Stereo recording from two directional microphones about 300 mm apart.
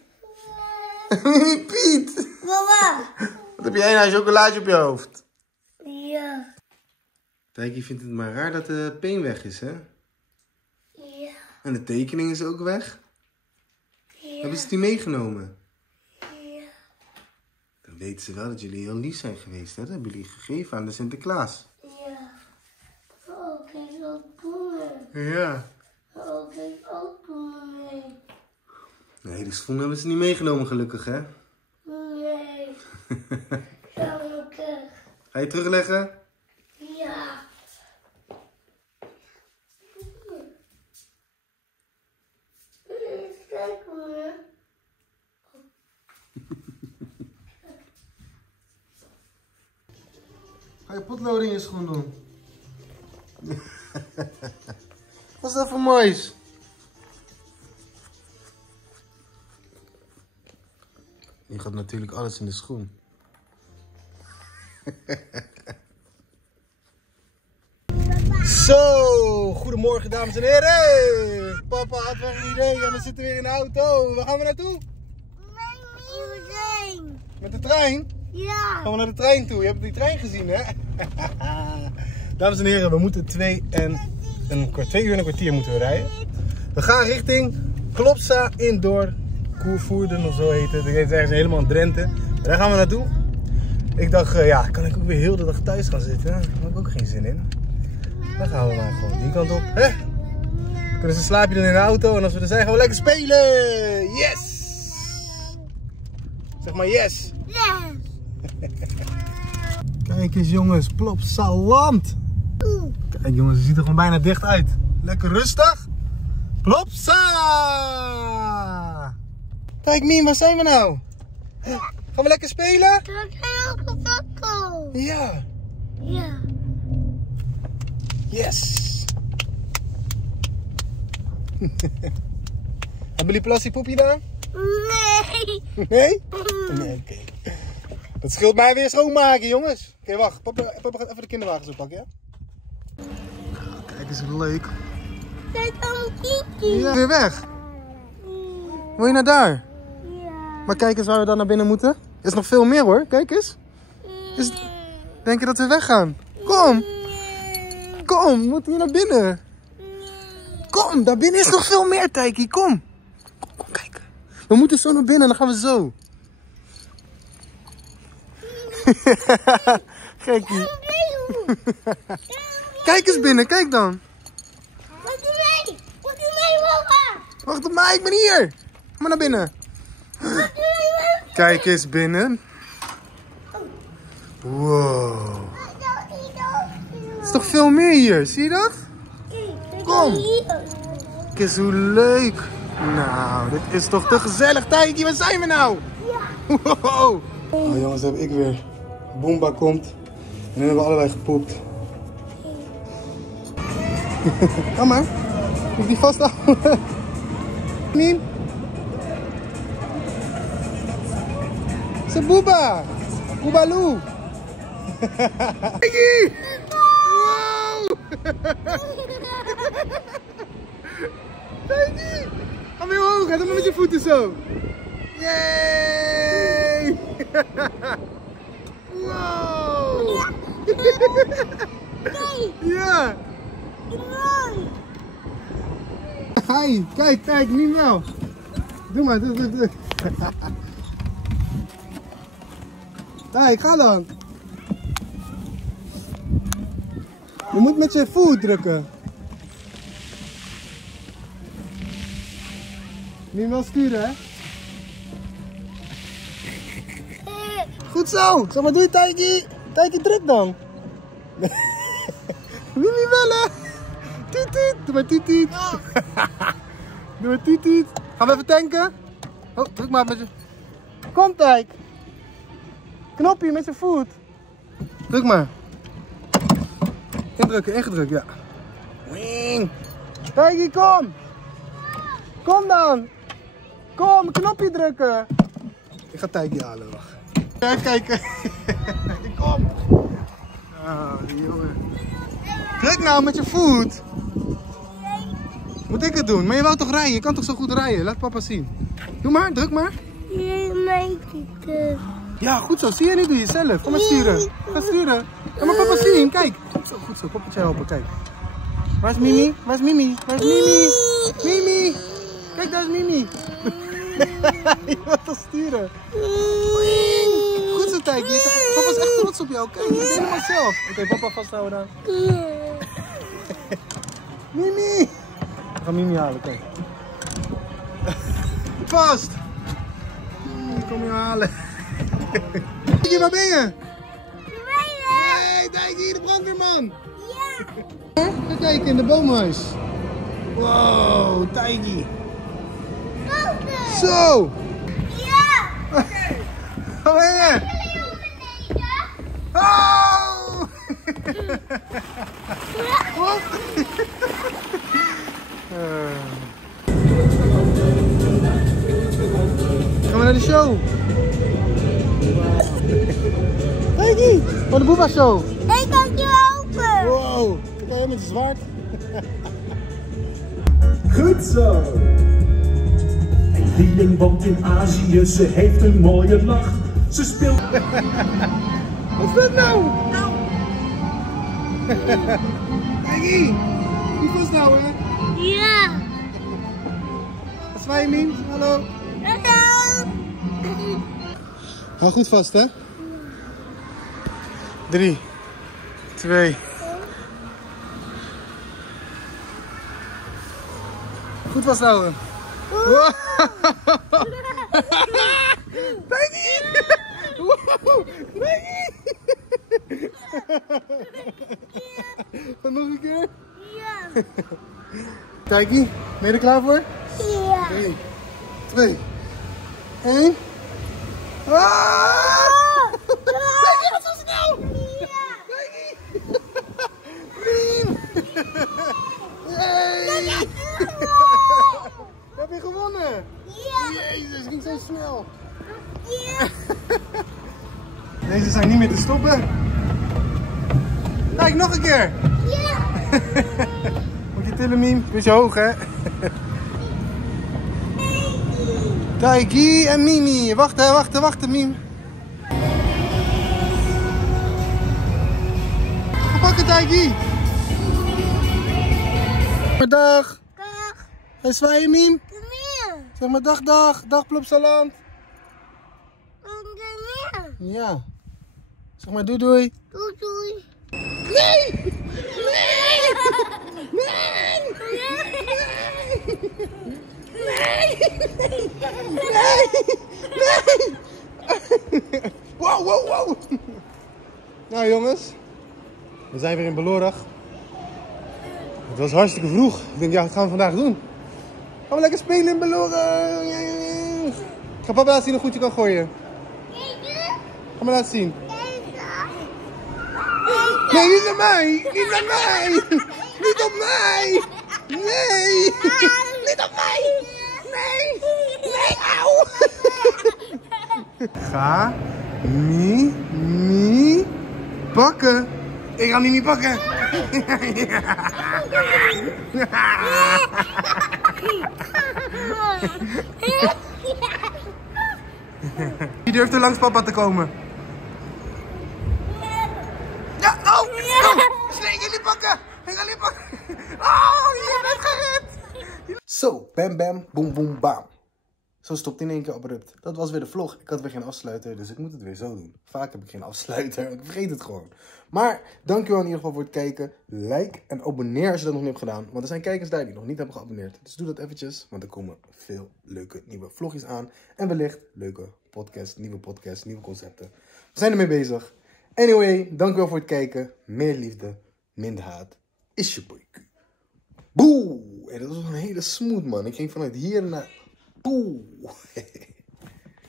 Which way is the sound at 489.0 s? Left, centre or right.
Centre.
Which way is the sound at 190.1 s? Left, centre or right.
Centre.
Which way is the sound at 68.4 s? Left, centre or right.
Centre.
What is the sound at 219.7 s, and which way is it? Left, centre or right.
Speech, centre.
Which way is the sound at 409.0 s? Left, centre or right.
Left.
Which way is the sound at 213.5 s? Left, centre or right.
Left.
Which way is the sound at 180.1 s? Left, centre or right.
Centre.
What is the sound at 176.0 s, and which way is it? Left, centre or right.
Children playing, right.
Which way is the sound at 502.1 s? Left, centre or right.
Centre.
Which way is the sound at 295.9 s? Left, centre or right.
Centre.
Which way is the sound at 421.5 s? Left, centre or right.
Centre.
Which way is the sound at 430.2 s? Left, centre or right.
Centre.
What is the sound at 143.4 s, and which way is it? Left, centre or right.
Music, centre.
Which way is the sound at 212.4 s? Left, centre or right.
Centre.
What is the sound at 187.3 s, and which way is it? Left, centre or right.
Speech, centre.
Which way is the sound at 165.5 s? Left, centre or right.
Centre.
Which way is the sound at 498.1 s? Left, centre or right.
Centre.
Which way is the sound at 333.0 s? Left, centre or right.
Centre.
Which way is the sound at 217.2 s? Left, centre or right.
Centre.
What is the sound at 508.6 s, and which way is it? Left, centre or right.
Screaming, centre.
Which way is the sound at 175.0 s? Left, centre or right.
Right.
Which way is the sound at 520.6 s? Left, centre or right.
Centre.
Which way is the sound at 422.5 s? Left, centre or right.
Centre.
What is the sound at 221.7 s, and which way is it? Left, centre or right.
Speech, centre.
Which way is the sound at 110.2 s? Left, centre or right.
Centre.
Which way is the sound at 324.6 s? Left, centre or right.
Centre.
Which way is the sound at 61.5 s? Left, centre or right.
Centre.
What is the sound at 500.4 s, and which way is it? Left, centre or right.
Crying, centre.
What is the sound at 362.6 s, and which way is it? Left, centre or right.
Music, right.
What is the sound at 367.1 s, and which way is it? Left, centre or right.
Music, left.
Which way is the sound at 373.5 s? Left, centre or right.
Centre.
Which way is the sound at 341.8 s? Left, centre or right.
Centre.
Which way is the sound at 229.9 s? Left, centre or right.
Centre.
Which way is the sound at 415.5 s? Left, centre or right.
Centre.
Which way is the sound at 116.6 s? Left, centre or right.
Centre.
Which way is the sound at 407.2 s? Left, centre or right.
Left.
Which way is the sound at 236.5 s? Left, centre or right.
Centre.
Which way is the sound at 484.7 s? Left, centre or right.
Centre.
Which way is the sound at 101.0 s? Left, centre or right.
Centre.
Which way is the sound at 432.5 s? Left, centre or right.
Centre.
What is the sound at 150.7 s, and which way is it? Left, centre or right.
Speech, centre.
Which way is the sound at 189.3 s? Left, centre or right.
Right.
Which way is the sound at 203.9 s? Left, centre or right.
Centre.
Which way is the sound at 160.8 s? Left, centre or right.
Centre.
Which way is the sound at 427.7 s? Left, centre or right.
Centre.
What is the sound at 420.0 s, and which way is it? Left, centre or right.
Speech, centre.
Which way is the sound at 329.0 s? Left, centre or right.
Centre.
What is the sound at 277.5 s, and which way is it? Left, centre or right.
Speech, centre.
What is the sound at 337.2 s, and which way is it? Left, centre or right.
Music, centre.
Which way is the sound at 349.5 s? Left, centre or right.
Centre.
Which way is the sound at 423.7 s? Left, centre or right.
Centre.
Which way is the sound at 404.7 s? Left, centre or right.
Centre.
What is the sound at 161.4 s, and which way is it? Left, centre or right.
Speech, centre.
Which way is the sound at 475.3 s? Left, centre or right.
Centre.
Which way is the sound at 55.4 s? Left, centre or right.
Centre.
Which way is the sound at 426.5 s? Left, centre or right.
Centre.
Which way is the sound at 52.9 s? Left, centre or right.
Centre.